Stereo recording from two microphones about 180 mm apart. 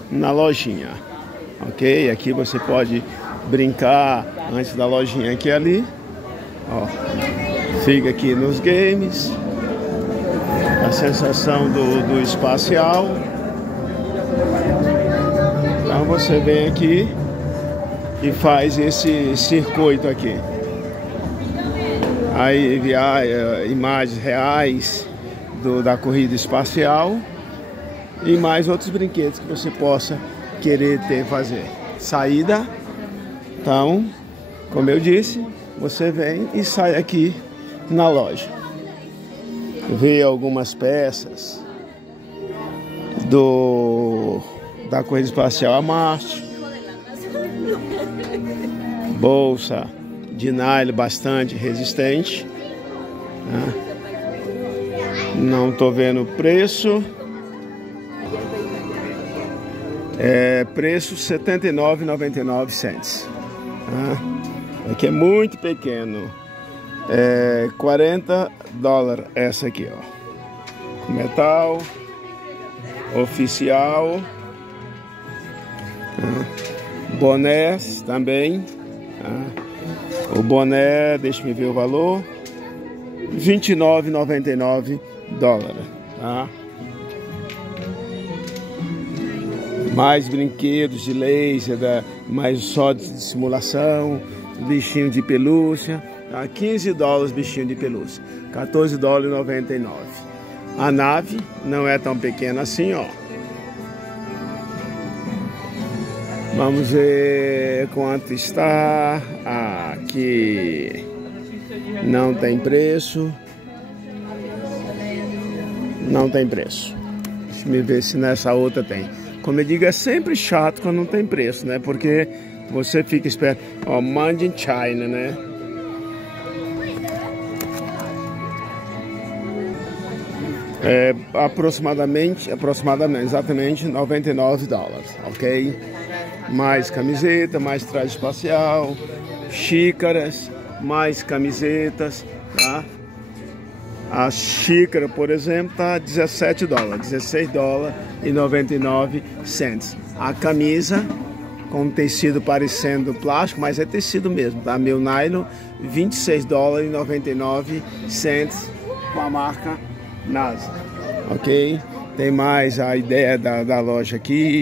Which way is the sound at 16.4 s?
Centre (ahead or behind).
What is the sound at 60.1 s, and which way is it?
A man's voice, 5° right (ahead or behind).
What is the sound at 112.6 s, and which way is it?
Music, 30° right (ahead or behind).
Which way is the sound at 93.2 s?
20° right (ahead or behind).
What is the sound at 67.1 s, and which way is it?
Speech, centre (ahead or behind).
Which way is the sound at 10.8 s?
Centre (ahead or behind).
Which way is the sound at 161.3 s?
25° right (ahead or behind).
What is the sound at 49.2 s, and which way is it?
A man's voice, 10° right (ahead or behind).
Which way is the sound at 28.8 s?
25° right (ahead or behind).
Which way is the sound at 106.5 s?
15° right (ahead or behind).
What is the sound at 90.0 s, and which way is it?
Speech, 10° right (ahead or behind).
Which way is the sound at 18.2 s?
5° right (ahead or behind).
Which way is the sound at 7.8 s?
10° right (ahead or behind).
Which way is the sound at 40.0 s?
25° right (ahead or behind).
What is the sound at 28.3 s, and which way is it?
Speech, 5° right (ahead or behind).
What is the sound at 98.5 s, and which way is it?
Speech, 15° right (ahead or behind).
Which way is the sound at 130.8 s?
10° right (ahead or behind).